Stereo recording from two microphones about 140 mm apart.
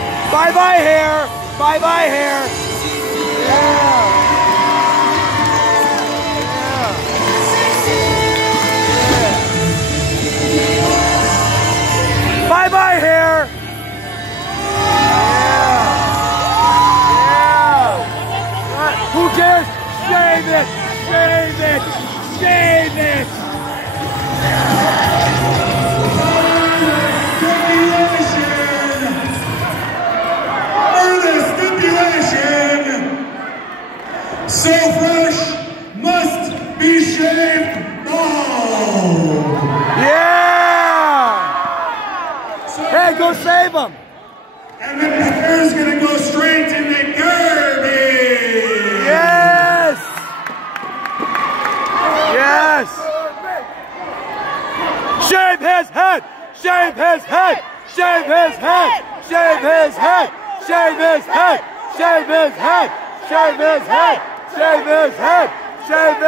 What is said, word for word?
Bye-bye hair. Bye-bye hair. Yeah. Yeah. Bye-bye hair. Who cares? Shave it! Shave it! Shave it! Further stipulation. So Fresh must be shaved bald. Yeah! So hey, go save him! And then the hair's gonna go straight in the garbage. Yes! Yes! Shave his head! Shave his head! Shave his head! Shave his head! Shave his head! Shave his head! Shave his head! Shave his head! Shave his head!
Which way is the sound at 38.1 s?
30° left (ahead or behind).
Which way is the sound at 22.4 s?
80° left.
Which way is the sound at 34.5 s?
20° left (ahead or behind).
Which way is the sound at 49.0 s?
Centre (ahead or behind).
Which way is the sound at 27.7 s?
25° left (ahead or behind).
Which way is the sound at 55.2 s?
10° left (ahead or behind).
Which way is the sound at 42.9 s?
25° left (ahead or behind).